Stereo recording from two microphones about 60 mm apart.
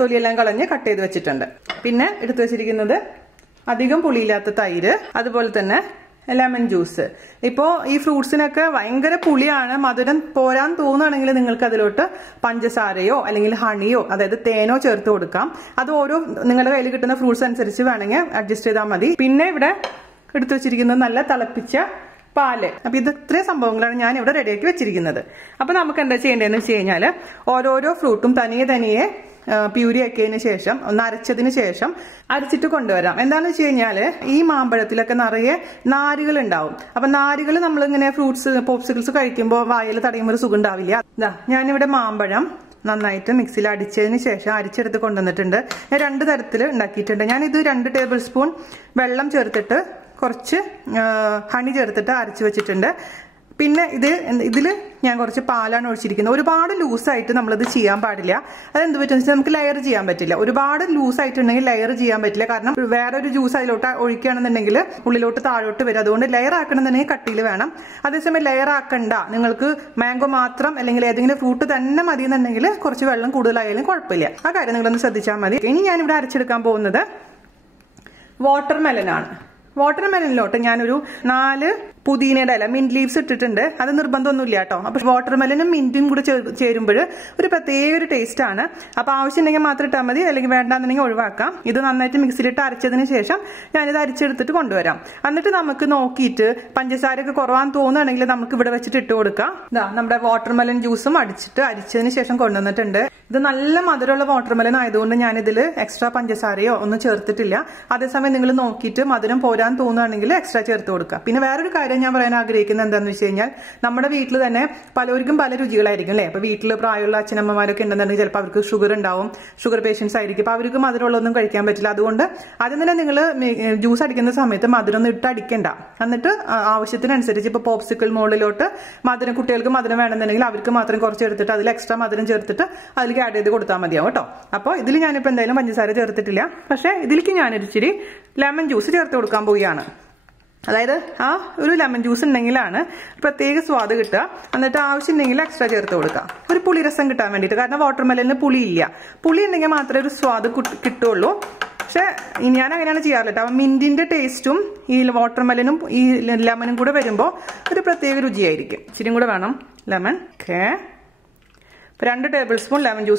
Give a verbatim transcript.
തൊലിയെല്ലാം കളഞ്ഞ് കട്ട് ചെയ്ത് വെച്ചിട്ടുണ്ട്. പിന്നെ എടുത്തു വെച്ചിരിക്കുന്നത് അധികം പുളിയില്ലാത്ത തൈര്, അതുപോലെ തന്നെ ലെമൺ ജ്യൂസ്. ഇപ്പോൾ ഈ ഫ്രൂട്ട്സിനൊക്കെ ഭയങ്കര പുളിയാണ്, മധുരം പോരാൻ തോന്നുകയാണെങ്കിൽ നിങ്ങൾക്ക് അതിലോട്ട് പഞ്ചസാരയോ അല്ലെങ്കിൽ ഹണിയോ അതായത് തേനോ ചേർത്ത് കൊടുക്കാം. അത് ഓരോ നിങ്ങളുടെ കയ്യിൽ കിട്ടുന്ന ഫ്രൂട്ട്സ് അനുസരിച്ച് വേണമെങ്കിൽ അഡ്ജസ്റ്റ് ചെയ്താൽ മതി. പിന്നെ ഇവിടെ എടുത്തു വെച്ചിരിക്കുന്നത് നല്ല തിളപ്പിച്ച പാല്. അപ്പൊ ഇത് ഇത്രയും സംഭവങ്ങളാണ് ഞാൻ ഇവിടെ റെഡിയാക്കി വെച്ചിരിക്കുന്നത്. അപ്പൊ നമുക്ക് എന്താ ചെയ്യേണ്ടതെന്ന് വെച്ച് കഴിഞ്ഞാൽ ഓരോരോ ഫ്രൂട്ടും തനിയെ തനിയെ പ്യൂരി ആക്കിയതിന് ശേഷം ഒന്ന് അരച്ചതിന് ശേഷം അരച്ചിട്ട് കൊണ്ടുവരാം. എന്താന്ന് വെച്ച് കഴിഞ്ഞാല് ഈ മാമ്പഴത്തിലൊക്കെ നിറയെ നാരുകൾ ഉണ്ടാവും. അപ്പൊ നാരുകൾ നമ്മളിങ്ങനെ ഫ്രൂട്ട്സ് പോപ്സിക്കിൾസ് കഴിക്കുമ്പോൾ വായിൽ തടയുമ്പോൾ ഒരു സുഖം ഉണ്ടാവില്ല. ഞാനിവിടെ മാമ്പഴം നന്നായിട്ട് മിക്സിയിൽ അടിച്ചതിന് ശേഷം അരിച്ചെടുത്ത് കൊണ്ടുവന്നിട്ടുണ്ട്. ഞാൻ രണ്ട് തരത്തിൽ ഉണ്ടാക്കിയിട്ടുണ്ട്. ഞാനിത് രണ്ട് ടേബിൾ സ്പൂൺ വെള്ളം ചേർത്തിട്ട് കുറച്ച് ഹണി ചേർത്തിട്ട് അരച്ച് വെച്ചിട്ടുണ്ട്. പിന്നെ ഇത് ഇതിൽ ഞാൻ കുറച്ച് പാലാണ് ഒഴിച്ചിരിക്കുന്നത്. ഒരുപാട് ലൂസായിട്ട് നമ്മളിത് ചെയ്യാൻ പാടില്ല. അതെന്ത് പറ്റുമെന്ന് വെച്ചാൽ നമുക്ക് ലെയർ ചെയ്യാൻ പറ്റില്ല. ഒരുപാട് ലൂസായിട്ടുണ്ടെങ്കിൽ ലെയർ ചെയ്യാൻ പറ്റില്ല. കാരണം വേറൊരു ജ്യൂസ് അതിലോട്ട് ഒഴിക്കുകയാണെന്നുണ്ടെങ്കിൽ ഉള്ളിലോട്ട് താഴോട്ട് വരും. അതുകൊണ്ട് ലെയർ ആക്കണമെന്നുണ്ടെങ്കിൽ കട്ടിയിൽ വേണം. അതേസമയം ലെയർ ആക്കണ്ട, നിങ്ങൾക്ക് മാംഗോ മാത്രം അല്ലെങ്കിൽ ഏതെങ്കിലും ഫ്രൂട്ട് തന്നെ മതി എന്നുണ്ടെങ്കിൽ കുറച്ച് വെള്ളം കൂടുതലായാലും കുഴപ്പമില്ല. ആ കാര്യം നിങ്ങളൊന്ന് ശ്രദ്ധിച്ചാൽ മതി. ഇനി ഞാനിവിടെ അരച്ചെടുക്കാൻ പോകുന്നത് വാട്ടർ മെലനാണ്. വാട്ടർ മെലനിലോട്ട് ഞാനൊരു നാല് പുതിനയുടെ ഇല മിന്റ് ലീവ്സ് ഇട്ടിട്ടുണ്ട്. അത് നിർബന്ധമൊന്നുമില്ല കേട്ടോ. അപ്പൊ വാട്ടർ മെലനും മിന്റും കൂടെ ചേരുമ്പോൾ ഒരു പ്രത്യേക ഒരു ടേസ്റ്റ് ആണ്. അപ്പൊ ആവശ്യമുണ്ടെങ്കിൽ മാത്രം ഇട്ടാൽ മതി, അല്ലെങ്കിൽ വേണ്ടാന്നുണ്ടെങ്കിൽ ഒഴിവാക്കാം. ഇത് നന്നായിട്ട് മിക്സിയിലിട്ട് അരച്ചതിന് ശേഷം ഞാനിത് അരിച്ചെടുത്തിട്ട് കൊണ്ടുവരാം. എന്നിട്ട് നമുക്ക് നോക്കിയിട്ട് പഞ്ചസാരയൊക്കെ കുറവാന്ന് തോന്നുകയാണെങ്കിൽ നമുക്ക് ഇവിടെ വെച്ചിട്ട് ഇട്ട് കൊടുക്കാം. ഇതാ നമ്മുടെ വാട്ടർ മെലൻ ജ്യൂസും അടിച്ചിട്ട് അരിച്ചതിന് ശേഷം കൊണ്ടുവന്നിട്ടുണ്ട്. ഇത് നല്ല മധുരമുള്ള വാട്ടർ മെലൻ ആയതുകൊണ്ട് ഞാനിതിൽ എക്സ്ട്രാ പഞ്ചസാരയോ ഒന്നും ചേർത്തിട്ടില്ല. അതേസമയം നിങ്ങൾ നോക്കിയിട്ട് മധുരം പോരാൻ തോന്നുകയാണെങ്കിൽ എക്സ്ട്രാ ചേർത്ത് കൊടുക്കുക. പിന്നെ വേറൊരു കാര്യം ഞാൻ പറയാൻ ആഗ്രഹിക്കുന്നത് എന്താണെന്ന് വെച്ച് കഴിഞ്ഞാൽ നമ്മുടെ വീട്ടിൽ തന്നെ പലർക്കും പല രുചികളായിരിക്കും അല്ലെ. അപ്പൊ വീട്ടിൽ പ്രായമുള്ള അച്ഛനമ്മമാരൊക്കെ ഉണ്ടെന്നുണ്ടെങ്കിൽ ചിലപ്പോൾ അവർക്ക് ഷുഗർ ഉണ്ടാവും, ഷുഗർ പേഷ്യൻസ് ആയിരിക്കും. അപ്പൊ അവർക്ക് മധുരമുള്ളതൊന്നും കഴിക്കാൻ പറ്റില്ല. അതുകൊണ്ട് ആദ്യം തന്നെ നിങ്ങൾ ജ്യൂസ് അടിക്കുന്ന സമയത്ത് മധുരം ഒന്നും ഇട്ട് അടിക്കണ്ട. എന്നിട്ട് ആവശ്യത്തിനനുസരിച്ച് ഇപ്പൊ പോപ്സിക്കിൾ മോളിലോട്ട് മധുരം കുട്ടികൾക്ക് മധുരം വേണമെന്നുണ്ടെങ്കിൽ അവർക്ക് മാത്രം കുറച്ച് എടുത്തിട്ട് അതിൽ എക്സ്ട്രാ മധുരം ചേർത്തിട്ട് അതിലേക്ക് ആഡ് ചെയ്ത് കൊടുത്താൽ മതിയാവും കേട്ടോ. അപ്പോൾ ഇതിൽ ഞാനിപ്പോൾ എന്തായാലും പഞ്ചസാര ചേർത്തിട്ടില്ല. പക്ഷേ ഇതിലേക്ക് ഞാനൊരിച്ചിരി ലെമൺ ജ്യൂസ് ചേർത്ത് കൊടുക്കാൻ പോവുകയാണ്. അതായത് ആ ഒരു ലെമൺ ജ്യൂസ് ഉണ്ടെങ്കിലാണ് പ്രത്യേക സ്വാദ് കിട്ടുക. എന്നിട്ട് ആവശ്യമുണ്ടെങ്കിൽ എക്സ്ട്രാ ചേർത്ത് കൊടുക്കാം, ഒരു പുളി രസം കിട്ടാൻ വേണ്ടിയിട്ട്. കാരണം വാട്ടർ മെലനിന് പുളിയില്ല. പുളി ഉണ്ടെങ്കിൽ മാത്രമേ ഒരു സ്വാദ് കിട്ടുള്ളൂ. പക്ഷെ ഞാൻ അങ്ങനെയാണ് ചെയ്യാറില്ല കേട്ടോ. മിന്റിന്റെ ടേസ്റ്റും ഈ വാട്ടർ മെലനും ഈ ലെമനും കൂടെ വരുമ്പോൾ ഒരു പ്രത്യേക രുചിയായിരിക്കും. ഇച്ചിരി കൂടെ വേണം ലെമൺ. ഓക്കെ, രണ്ട് ടേബിൾ സ്പൂൺ ലെമൺ ജ്യൂസ്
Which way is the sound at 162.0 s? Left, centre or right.
Right.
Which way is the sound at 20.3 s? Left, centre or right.
Right.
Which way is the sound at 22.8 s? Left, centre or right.
Right.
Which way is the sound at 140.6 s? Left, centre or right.
Right.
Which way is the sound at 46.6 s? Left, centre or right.
Right.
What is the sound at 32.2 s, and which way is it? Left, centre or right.
A woman's voice, right.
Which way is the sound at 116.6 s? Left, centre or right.
Right.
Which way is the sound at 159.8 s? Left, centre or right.
Right.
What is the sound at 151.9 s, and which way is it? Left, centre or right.
A woman's voice, right.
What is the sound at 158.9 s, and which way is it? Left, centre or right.
Speech, right.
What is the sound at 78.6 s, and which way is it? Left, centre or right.
Speech, right.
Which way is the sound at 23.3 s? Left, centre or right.
Right.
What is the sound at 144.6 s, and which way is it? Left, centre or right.
A woman's voice, right.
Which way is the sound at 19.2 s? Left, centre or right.
Right.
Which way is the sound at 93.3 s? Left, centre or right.
Right.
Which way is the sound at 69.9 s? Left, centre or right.
Right.